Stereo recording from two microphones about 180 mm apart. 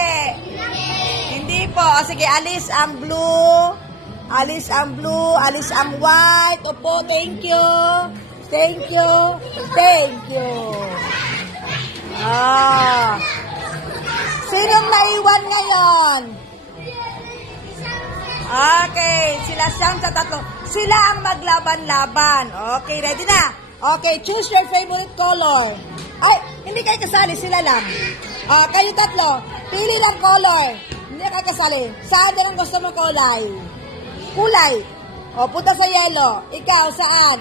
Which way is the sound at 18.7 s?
10° left (ahead or behind).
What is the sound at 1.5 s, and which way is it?
Speech, centre (ahead or behind).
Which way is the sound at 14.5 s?
20° left (ahead or behind).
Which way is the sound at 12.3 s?
10° left (ahead or behind).